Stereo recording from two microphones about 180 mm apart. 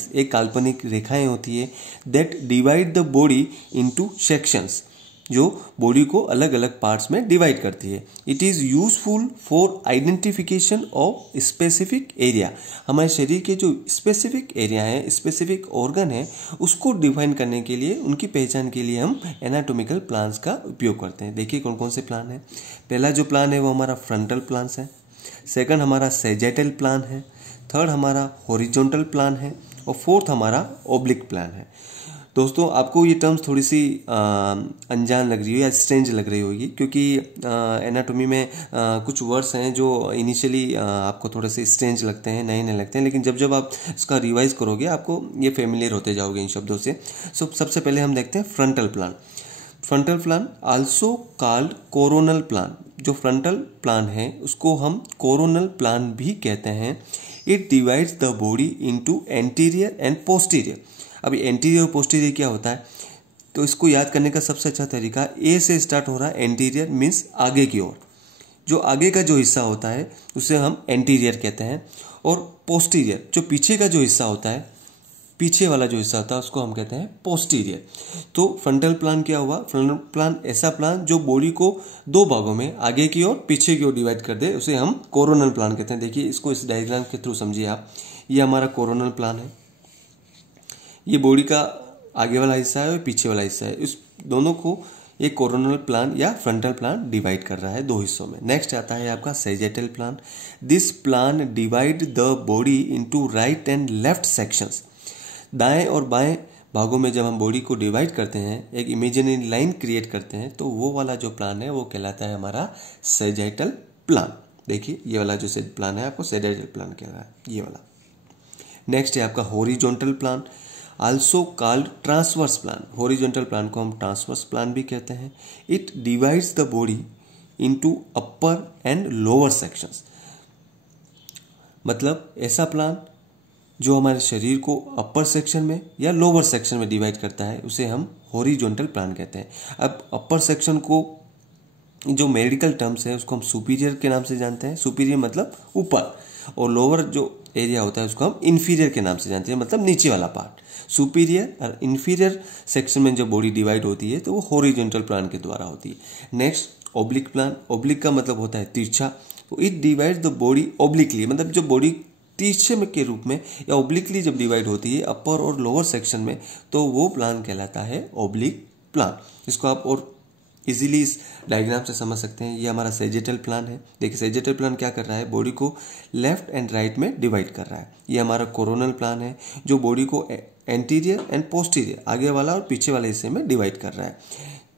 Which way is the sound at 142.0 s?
45° right (ahead or behind).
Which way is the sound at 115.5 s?
35° right (ahead or behind).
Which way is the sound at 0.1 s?
40° right (ahead or behind).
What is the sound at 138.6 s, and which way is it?
Speech, 45° right (ahead or behind).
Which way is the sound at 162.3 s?
40° right (ahead or behind).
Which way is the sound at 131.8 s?
45° right (ahead or behind).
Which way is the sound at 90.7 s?
40° right (ahead or behind).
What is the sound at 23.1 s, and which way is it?
Speech, 50° right (ahead or behind).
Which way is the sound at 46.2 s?
35° right (ahead or behind).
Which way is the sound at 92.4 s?
40° right (ahead or behind).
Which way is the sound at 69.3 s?
55° right (ahead or behind).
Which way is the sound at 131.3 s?
45° right (ahead or behind).